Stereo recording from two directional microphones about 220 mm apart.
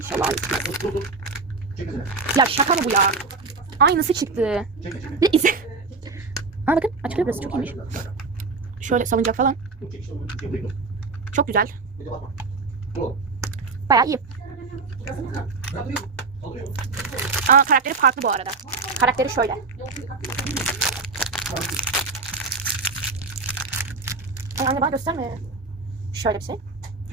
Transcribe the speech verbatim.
Ya şaka mı bu ya? Aynısı çıktı. Bir izi. Aa bakın açılıyor burası, çok iyiymiş. Şöyle salıncak falan. Çok güzel. Bayağı iyi. Aa karakteri farklı bu arada. Karakteri şöyle. Ay anne bana gösterme. Şöyle bir şey.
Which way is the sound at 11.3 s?
40° right (ahead or behind).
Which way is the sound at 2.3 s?
25° right (ahead or behind).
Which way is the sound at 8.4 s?
35° right (ahead or behind).